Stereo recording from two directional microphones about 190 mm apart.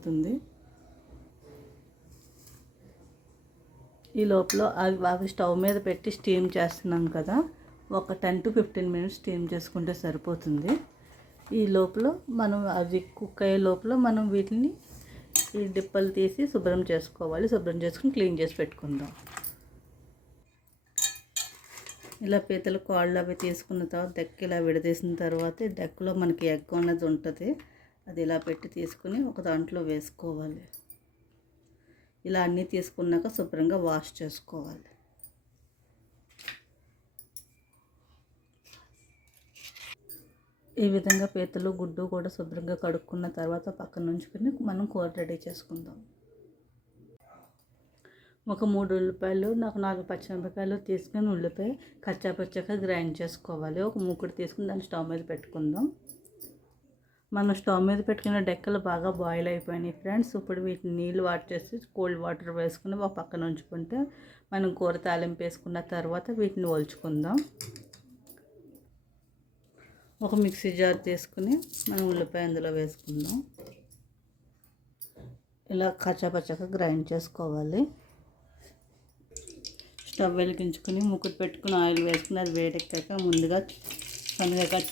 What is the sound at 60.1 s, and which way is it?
Speech, 15° left (ahead or behind).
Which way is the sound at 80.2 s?
35° left (ahead or behind).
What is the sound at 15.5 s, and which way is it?
Speech, 10° left (ahead or behind).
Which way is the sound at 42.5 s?
20° left (ahead or behind).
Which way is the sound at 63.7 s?
10° left (ahead or behind).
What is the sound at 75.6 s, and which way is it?
A woman's voice, 30° left (ahead or behind).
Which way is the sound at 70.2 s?
40° left (ahead or behind).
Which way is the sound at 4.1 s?
5° right (ahead or behind).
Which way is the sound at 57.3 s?
15° left (ahead or behind).